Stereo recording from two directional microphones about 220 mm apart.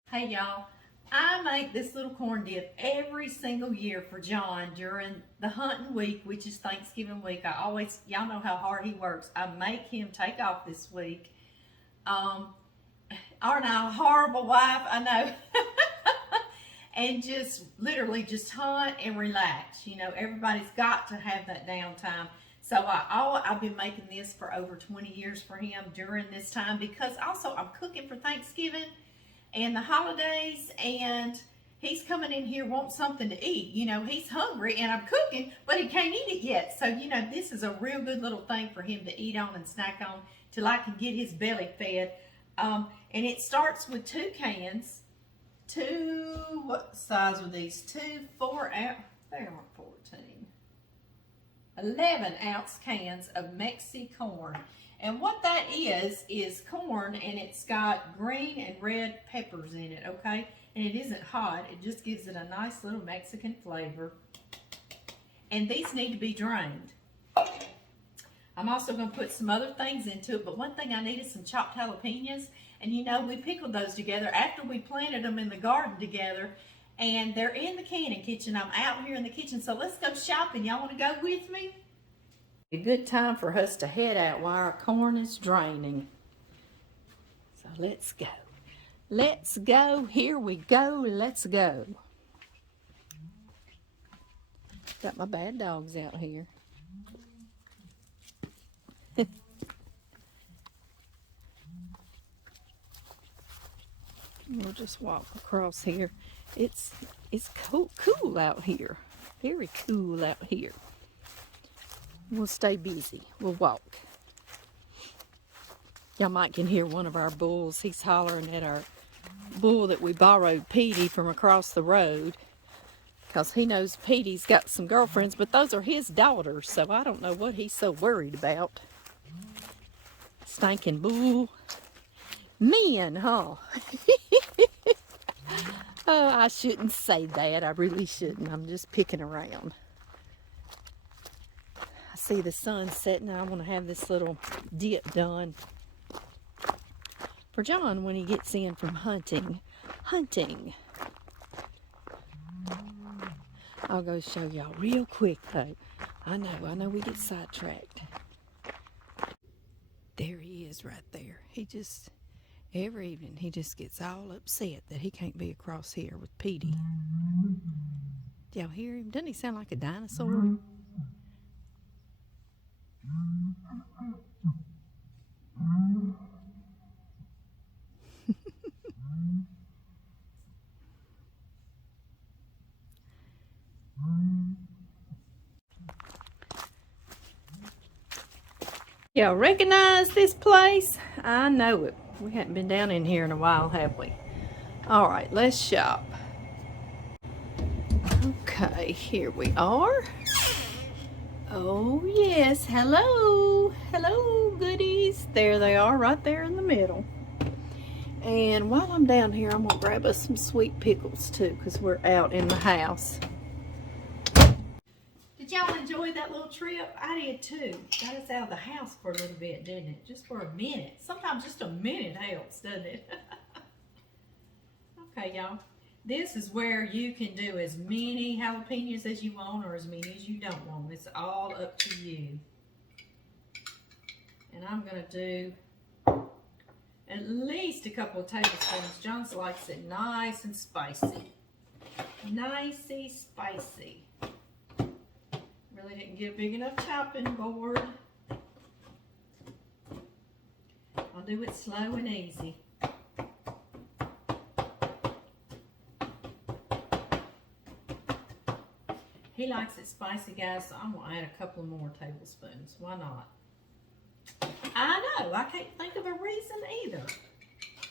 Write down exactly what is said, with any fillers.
Hey y'all, I make this little corn dip every single year for John during the hunting week, which is Thanksgiving week. I always, y'all know how hard he works. I make him take off this week. Um, aren't I a horrible wife? I know. And just literally just hunt and relax. You know, everybody's got to have that downtime. So I, all, I've been making this for over twenty years for him during this time, because also I'm cooking for Thanksgiving and the holidays, and he's coming in here wanting something to eat. You know, he's hungry and I'm cooking, but he can't eat it yet. So, you know, this is a real good little thing for him to eat on and snack on till I can get his belly fed. Um, and it starts with two cans, two, what size were these? Two four ounce, they aren't fourteen, eleven ounce cans of Mexi corn. And what that is, is corn, and it's got green and red peppers in it, okay? And it isn't hot, it just gives it a nice little Mexican flavor. And these need to be drained. I'm also gonna put some other things into it, but one thing I need is some chopped jalapenos. And you know, we pickled those together after we planted them in the garden together, and they're in the canning kitchen. I'm out here in the kitchen, so let's go shopping. Y'all wanna go with me? A good time for us to head out while our corn is draining. So let's go. Let's go. Here we go. Let's go. Got my bad dogs out here. We'll just walk across here. It's it's cool, cool out here. Very cool out here. We'll stay busy. We'll walk. Y'all might can hear one of our bulls. He's hollering at our bull that we borrowed, Petey, from across the road, because he knows Petey's got some girlfriends, but those are his daughters, so I don't know what he's so worried about. Stinking bull. Men, huh? Oh, I shouldn't say that. I really shouldn't. I'm just picking around. See the sun setting. I want to have this little dip done for John when he gets in from hunting. Hunting. I'll go show y'all real quick though. I know, I know we get sidetracked. There he is right there. He just, every evening, he just gets all upset that he can't be across here with Petey. Y'all hear him? Doesn't he sound like a dinosaur? Y'all recognize this place? I know it. We hadn't been down in here in a while, have we? All right, let's shop. Okay, here we are. Oh yes, hello, hello goodies. There they are right there in the middle. And while I'm down here, I'm gonna grab us some sweet pickles too, because we're out in the house. Did y'all enjoy that little trip? I did too. Got us out of the house for a little bit, didn't it? Just for a minute. Sometimes just a minute helps, doesn't it? Okay, y'all. This is where you can do as many jalapenos as you want or as many as you don't want. It's all up to you. And I'm going to do at least a couple of tablespoons. John likes it nice and spicy. Nicey spicy. Really didn't get a big enough chopping board. I'll do it slow and easy. He likes it spicy, guys, so I'm going to add a couple more tablespoons. Why not? I know. I can't think of a reason either.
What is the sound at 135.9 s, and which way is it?
Speech, 20° right (ahead or behind).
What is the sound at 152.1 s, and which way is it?
Cattle, 15° right (ahead or behind).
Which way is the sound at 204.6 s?
Centre (ahead or behind).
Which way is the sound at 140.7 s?
20° right (ahead or behind).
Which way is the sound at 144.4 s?
10° right (ahead or behind).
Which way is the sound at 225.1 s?
5° left (ahead or behind).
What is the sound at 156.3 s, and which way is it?
Speech, 25° right (ahead or behind).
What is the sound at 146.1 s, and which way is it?
Walk, 15° right (ahead or behind).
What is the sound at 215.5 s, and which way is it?
A woman's voice, 5° left (ahead or behind).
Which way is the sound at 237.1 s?
5° left (ahead or behind).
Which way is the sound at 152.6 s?
15° right (ahead or behind).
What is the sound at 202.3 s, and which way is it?
Speech, centre (ahead or behind).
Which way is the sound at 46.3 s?
15° left (ahead or behind).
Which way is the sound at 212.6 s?
Centre (ahead or behind).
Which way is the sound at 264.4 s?
5° left (ahead or behind).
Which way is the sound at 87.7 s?
25° right (ahead or behind).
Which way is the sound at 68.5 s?
5° left (ahead or behind).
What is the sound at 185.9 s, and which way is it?
Walk, 5° right (ahead or behind).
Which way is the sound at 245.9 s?
5° left (ahead or behind).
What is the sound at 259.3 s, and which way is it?
Speech, 5° left (ahead or behind).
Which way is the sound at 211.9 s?
15° left (ahead or behind).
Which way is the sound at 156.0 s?
15° right (ahead or behind).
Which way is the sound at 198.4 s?
Centre (ahead or behind).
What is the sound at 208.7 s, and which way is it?
A woman's voice, 45° left (ahead or behind).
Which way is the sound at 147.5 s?
25° right (ahead or behind).